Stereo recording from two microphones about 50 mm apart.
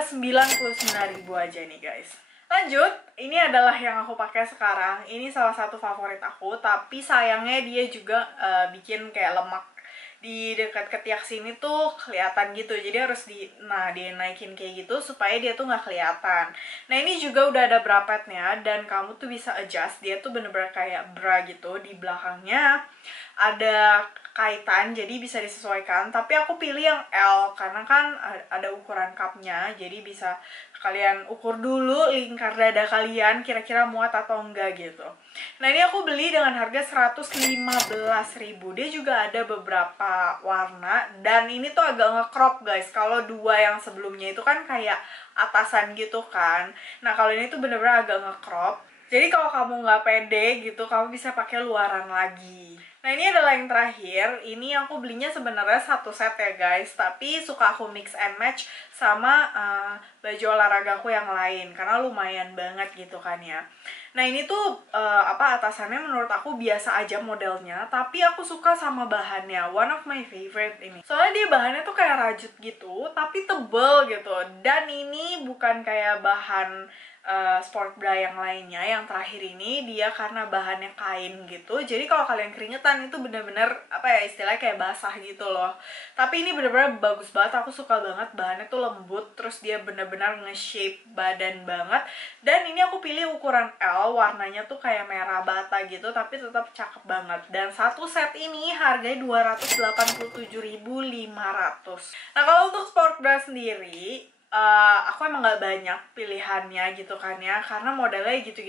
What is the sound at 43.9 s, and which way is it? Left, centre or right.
Speech, centre.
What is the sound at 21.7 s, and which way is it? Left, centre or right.
Speech, centre.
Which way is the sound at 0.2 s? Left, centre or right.
Centre.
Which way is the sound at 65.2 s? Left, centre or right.
Right.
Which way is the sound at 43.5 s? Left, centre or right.
Centre.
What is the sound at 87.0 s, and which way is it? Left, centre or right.
Speech, centre.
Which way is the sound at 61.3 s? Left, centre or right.
Centre.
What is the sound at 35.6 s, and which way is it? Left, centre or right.
Speech, centre.